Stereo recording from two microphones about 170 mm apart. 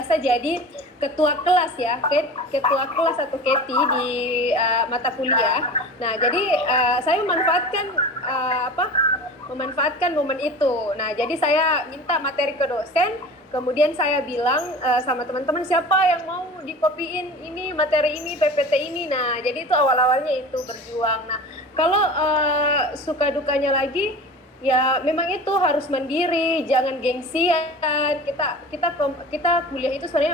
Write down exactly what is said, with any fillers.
Saya jadi ketua kelas ya, ketua kelas atau Keti di uh, mata kuliah. Nah, jadi uh, saya memanfaatkan uh, apa? memanfaatkan momen itu. Nah, jadi saya minta materi ke dosen, kemudian saya bilang uh, sama teman-teman siapa yang mau dikopiin ini materi ini P P T ini. Nah, jadi itu awal-awalnya itu berjuang. Nah, kalau uh, suka dukanya lagi ya memang itu harus mandiri, jangan gengsian. Kita kita kita kuliah itu sebenarnya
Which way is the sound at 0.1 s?
40° left (ahead or behind).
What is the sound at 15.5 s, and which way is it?
A woman's voice, 35° left (ahead or behind).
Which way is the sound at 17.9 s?
40° left (ahead or behind).